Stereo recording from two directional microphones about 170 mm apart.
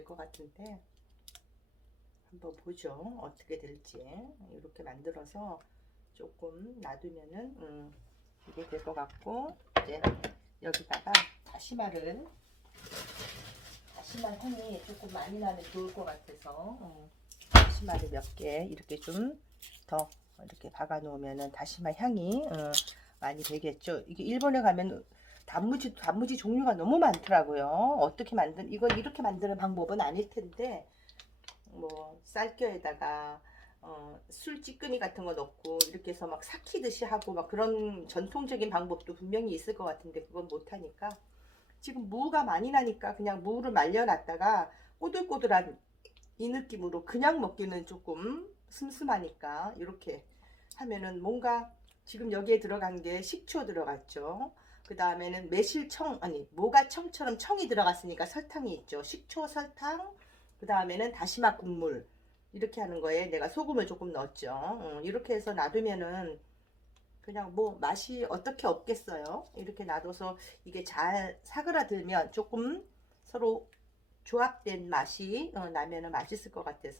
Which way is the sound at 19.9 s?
Centre (ahead or behind).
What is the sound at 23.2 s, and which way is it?
Speech, centre (ahead or behind).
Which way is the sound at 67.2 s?
20° left (ahead or behind).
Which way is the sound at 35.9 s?
15° left (ahead or behind).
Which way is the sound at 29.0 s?
15° left (ahead or behind).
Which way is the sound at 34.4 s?
10° left (ahead or behind).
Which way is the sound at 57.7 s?
20° left (ahead or behind).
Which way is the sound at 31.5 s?
10° right (ahead or behind).